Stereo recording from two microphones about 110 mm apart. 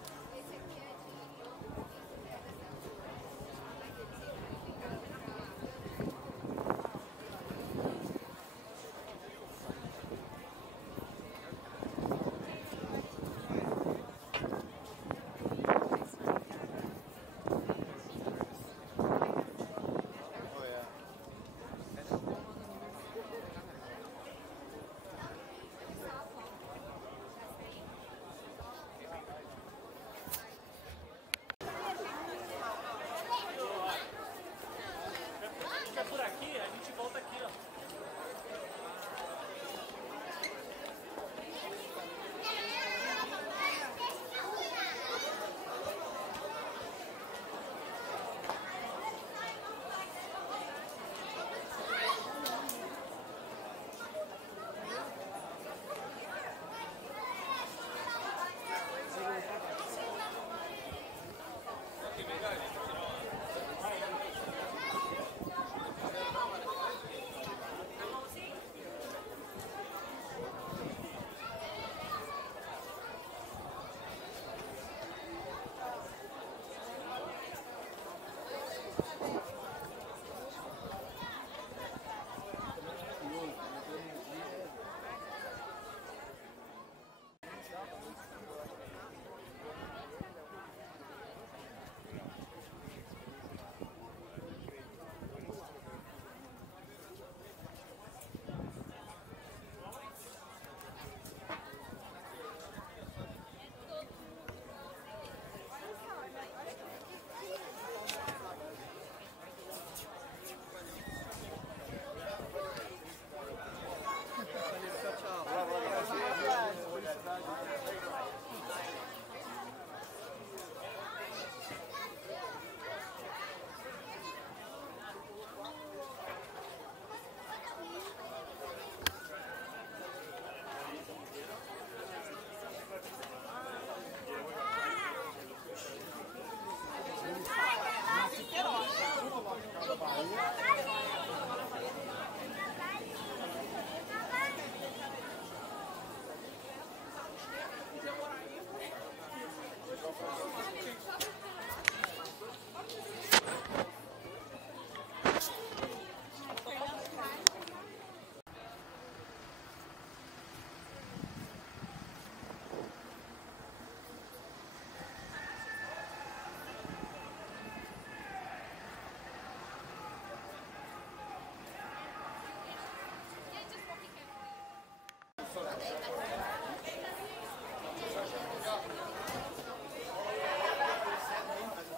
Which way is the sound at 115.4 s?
25° right (ahead or behind).